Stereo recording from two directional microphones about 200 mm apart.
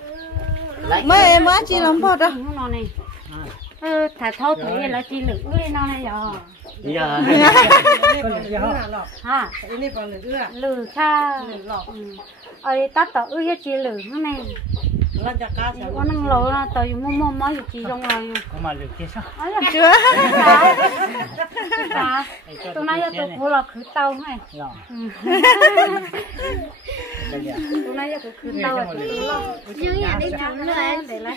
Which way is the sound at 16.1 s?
15° left (ahead or behind).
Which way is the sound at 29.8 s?
60° right (ahead or behind).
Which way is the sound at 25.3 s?
15° left (ahead or behind).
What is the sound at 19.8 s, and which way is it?
Speech, 20° left (ahead or behind).